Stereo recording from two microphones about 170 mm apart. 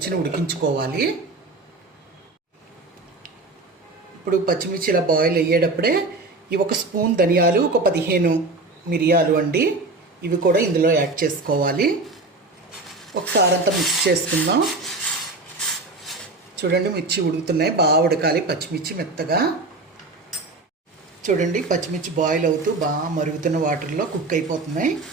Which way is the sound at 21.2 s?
50° right (ahead or behind).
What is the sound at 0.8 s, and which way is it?
Speech, 65° right (ahead or behind).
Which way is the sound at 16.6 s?
75° right (ahead or behind).